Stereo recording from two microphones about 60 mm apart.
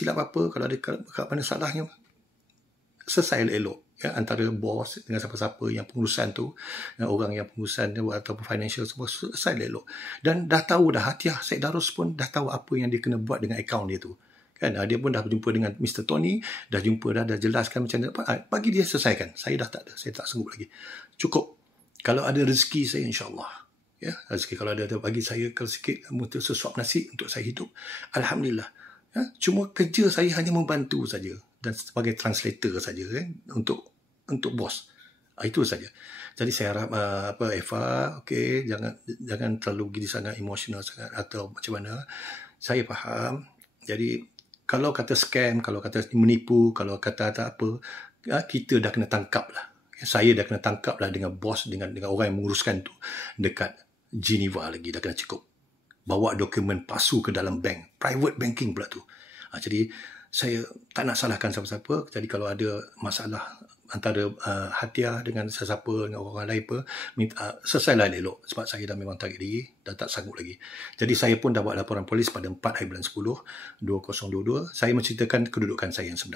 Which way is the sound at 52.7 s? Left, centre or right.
Right.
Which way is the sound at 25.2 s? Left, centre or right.
Right.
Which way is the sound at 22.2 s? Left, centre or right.
Right.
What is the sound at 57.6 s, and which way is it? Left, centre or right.
Speech, right.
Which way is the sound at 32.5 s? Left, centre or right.
Right.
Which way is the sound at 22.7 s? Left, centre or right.
Right.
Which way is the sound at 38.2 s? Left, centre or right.
Right.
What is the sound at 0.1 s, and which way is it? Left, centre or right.
Speech, right.